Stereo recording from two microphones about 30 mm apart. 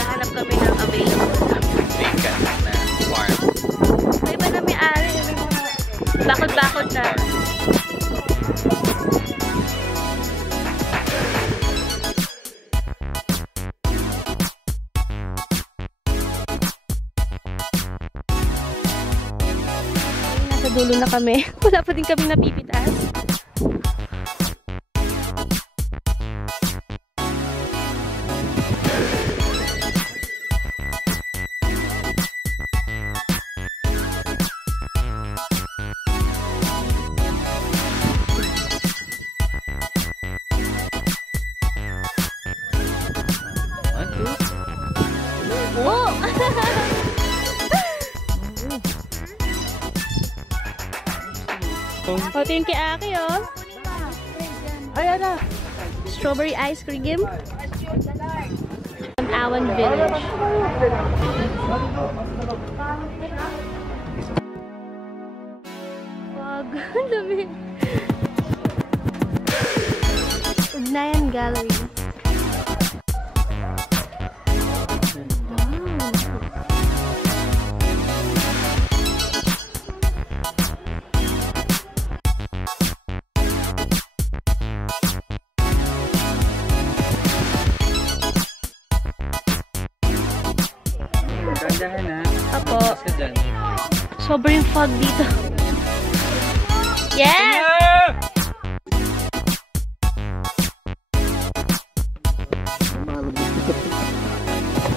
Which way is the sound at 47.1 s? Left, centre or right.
Centre.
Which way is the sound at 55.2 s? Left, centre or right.
Centre.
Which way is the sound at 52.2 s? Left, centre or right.
Centre.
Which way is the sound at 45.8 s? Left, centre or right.
Right.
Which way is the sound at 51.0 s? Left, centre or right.
Centre.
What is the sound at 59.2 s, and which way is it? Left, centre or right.
Speech, centre.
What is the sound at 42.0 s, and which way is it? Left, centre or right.
Music, centre.